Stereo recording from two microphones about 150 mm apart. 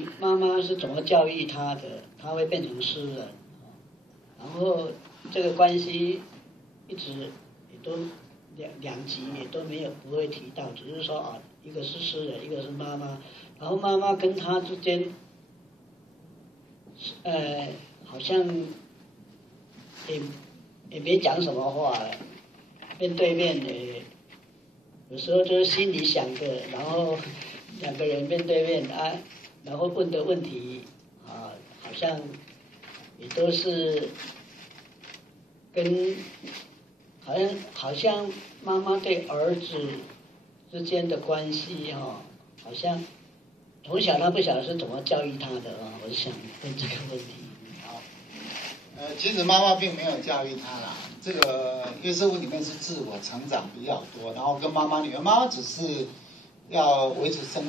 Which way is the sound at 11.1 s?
50° left (ahead or behind).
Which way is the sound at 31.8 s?
50° left (ahead or behind).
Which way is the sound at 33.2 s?
55° left (ahead or behind).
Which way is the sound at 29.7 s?
45° left (ahead or behind).